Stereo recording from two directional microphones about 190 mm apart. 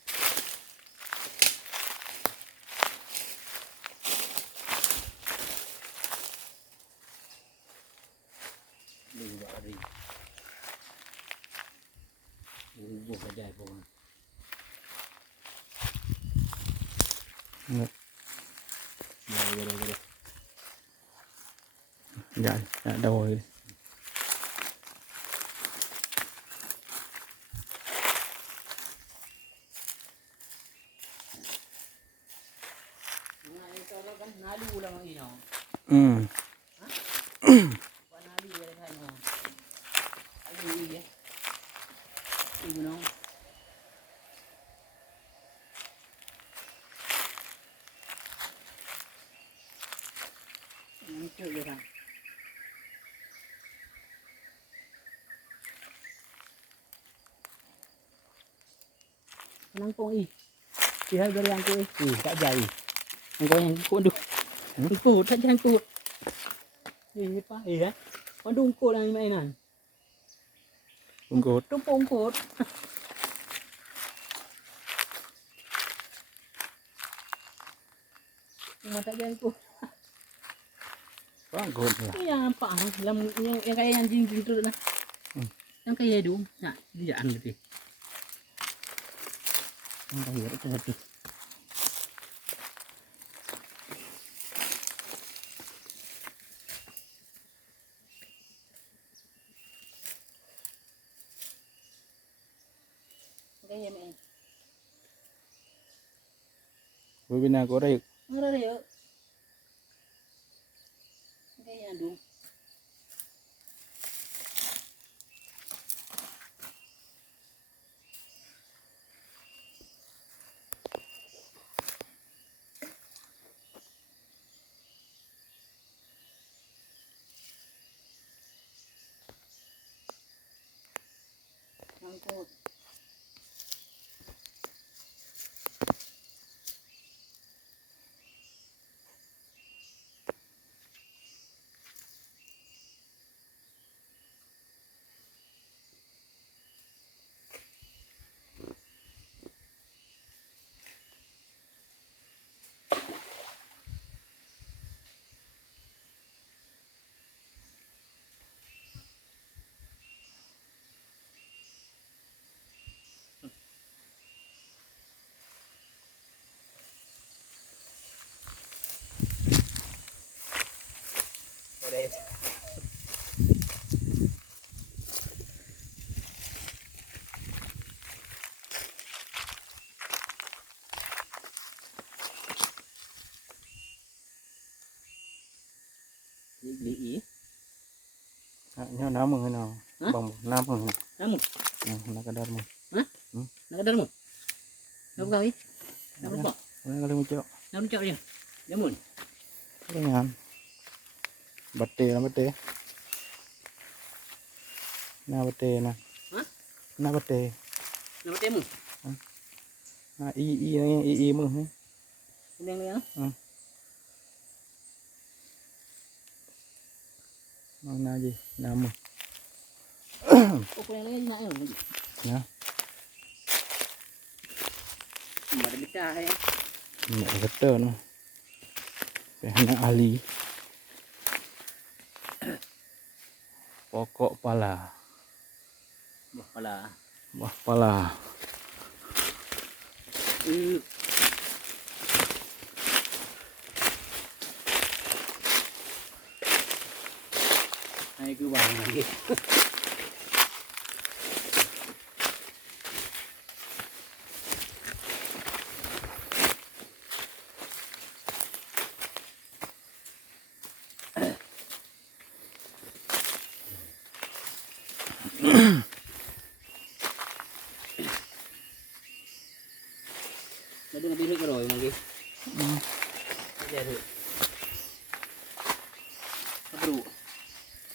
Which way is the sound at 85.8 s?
65° left (ahead or behind).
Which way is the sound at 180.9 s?
10° right (ahead or behind).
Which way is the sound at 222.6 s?
5° left (ahead or behind).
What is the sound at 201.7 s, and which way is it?
Speech, 20° right (ahead or behind).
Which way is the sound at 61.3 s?
5° left (ahead or behind).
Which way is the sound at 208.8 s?
10° right (ahead or behind).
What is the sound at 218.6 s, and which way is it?
Snake, 10° right (ahead or behind).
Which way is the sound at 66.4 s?
20° left (ahead or behind).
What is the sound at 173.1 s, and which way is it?
Walk, 10° left (ahead or behind).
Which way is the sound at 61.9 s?
15° right (ahead or behind).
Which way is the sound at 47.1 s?
Centre (ahead or behind).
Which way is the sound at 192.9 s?
50° left (ahead or behind).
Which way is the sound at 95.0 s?
55° right (ahead or behind).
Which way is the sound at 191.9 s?
5° right (ahead or behind).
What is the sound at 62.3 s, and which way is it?
Crumpling, centre (ahead or behind).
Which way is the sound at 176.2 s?
40° left (ahead or behind).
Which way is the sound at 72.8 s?
15° right (ahead or behind).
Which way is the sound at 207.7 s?
Centre (ahead or behind).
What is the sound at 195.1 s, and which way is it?
Speech, 55° left (ahead or behind).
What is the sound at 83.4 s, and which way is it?
Speech, 45° left (ahead or behind).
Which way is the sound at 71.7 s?
5° left (ahead or behind).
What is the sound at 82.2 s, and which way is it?
Speech, 30° left (ahead or behind).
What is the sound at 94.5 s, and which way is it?
Crumpling, 50° right (ahead or behind).